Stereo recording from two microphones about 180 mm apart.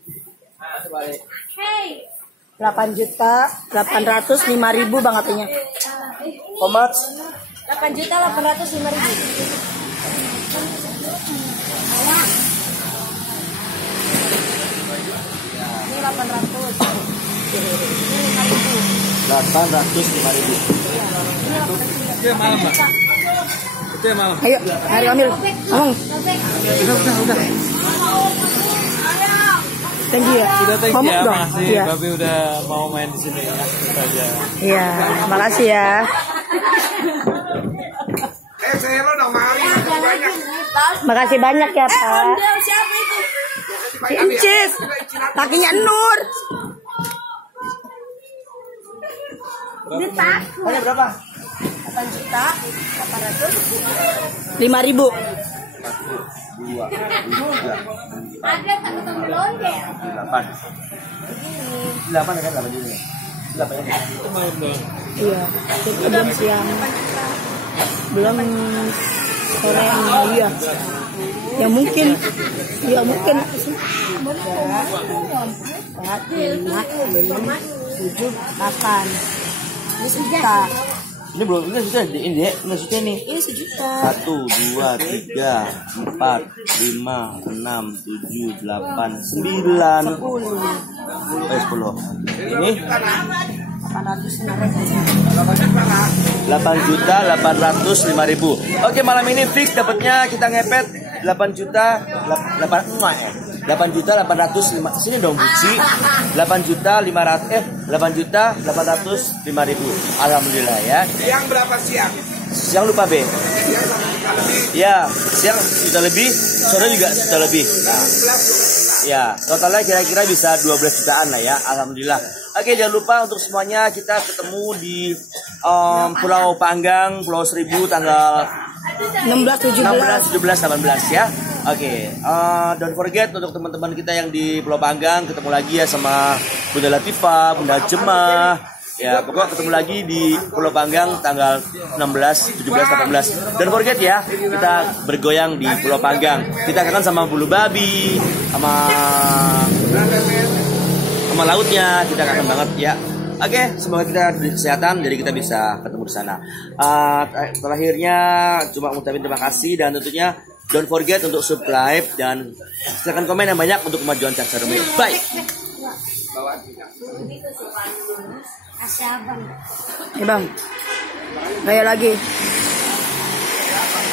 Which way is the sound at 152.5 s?
Centre (ahead or behind).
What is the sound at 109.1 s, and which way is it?
Speech, centre (ahead or behind).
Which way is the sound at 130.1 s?
10° right (ahead or behind).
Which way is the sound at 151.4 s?
Centre (ahead or behind).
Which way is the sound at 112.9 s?
Centre (ahead or behind).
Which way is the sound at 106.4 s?
10° left (ahead or behind).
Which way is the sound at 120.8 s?
15° left (ahead or behind).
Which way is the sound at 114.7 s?
Centre (ahead or behind).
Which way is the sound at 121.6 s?
Centre (ahead or behind).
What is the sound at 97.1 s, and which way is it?
A man's voice, 5° left (ahead or behind).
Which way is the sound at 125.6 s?
Centre (ahead or behind).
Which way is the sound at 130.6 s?
Centre (ahead or behind).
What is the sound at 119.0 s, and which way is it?
Speech, 5° left (ahead or behind).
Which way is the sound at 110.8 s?
Centre (ahead or behind).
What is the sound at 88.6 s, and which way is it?
A man's voice, 15° left (ahead or behind).